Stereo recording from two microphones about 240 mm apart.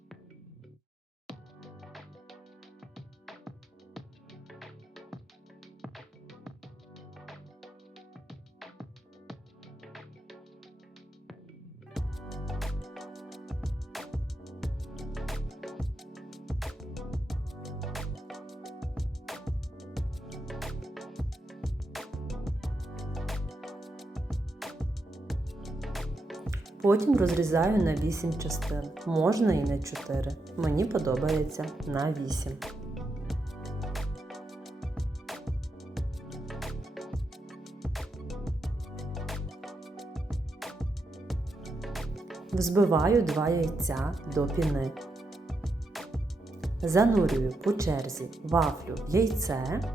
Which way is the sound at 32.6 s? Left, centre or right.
Centre.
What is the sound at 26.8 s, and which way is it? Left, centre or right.
A woman's voice, centre.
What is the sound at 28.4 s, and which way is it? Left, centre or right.
Speech, centre.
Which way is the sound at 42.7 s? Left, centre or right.
Centre.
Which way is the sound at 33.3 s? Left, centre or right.
Centre.